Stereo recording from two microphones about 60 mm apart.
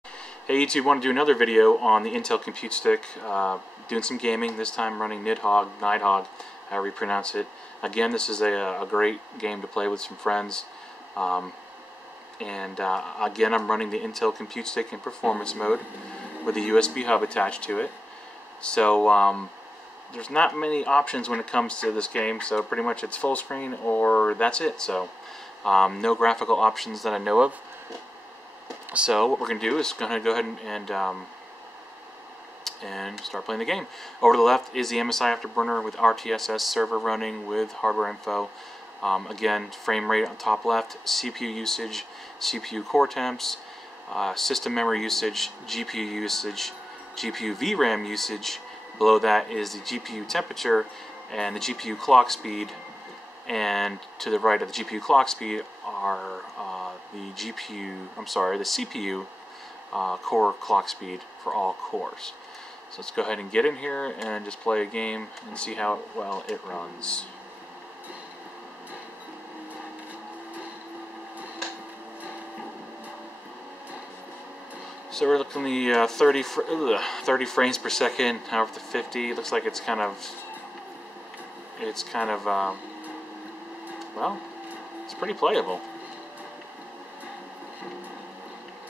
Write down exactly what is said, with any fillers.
Hey YouTube, want to do another video on the Intel Compute Stick, uh, doing some gaming, this time running Nidhogg, Nidhogg, however you pronounce it. Again, this is a, a great game to play with some friends, um, and uh, again I'm running the Intel Compute Stick in performance mode with a U S B hub attached to it. So um, there's not many options when it comes to this game, so pretty much it's full screen or that's it. So um, no graphical options that I know of. So what we're going to do is going to go ahead and and, um, and start playing the game. Over to the left is the M S I Afterburner with R T S S server running with hardware info. Um, again, frame rate on top left, C P U usage, C P U core temps, uh, system memory usage, G P U usage, G P U V RAM usage. Below that is the G P U temperature and the G P U clock speed. And to the right of the G P U clock speed are uh, the G P U, I'm sorry, the C P U uh, core clock speed for all cores. So let's go ahead and get in here and just play a game and see how well it runs. So we're looking at the uh, thirty, ugh, thirty frames per second, now up to fifty. Looks like it's kind of, it's kind of. Um, Well, it's pretty playable.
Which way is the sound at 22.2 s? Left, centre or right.
Centre.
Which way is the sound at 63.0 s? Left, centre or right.
Centre.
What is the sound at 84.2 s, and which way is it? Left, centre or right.
Speech, centre.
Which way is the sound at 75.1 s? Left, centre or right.
Centre.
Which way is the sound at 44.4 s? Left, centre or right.
Centre.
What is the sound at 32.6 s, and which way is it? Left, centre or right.
Speech, centre.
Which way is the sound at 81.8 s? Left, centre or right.
Centre.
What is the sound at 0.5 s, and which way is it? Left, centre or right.
Speech, centre.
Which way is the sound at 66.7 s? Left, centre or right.
Centre.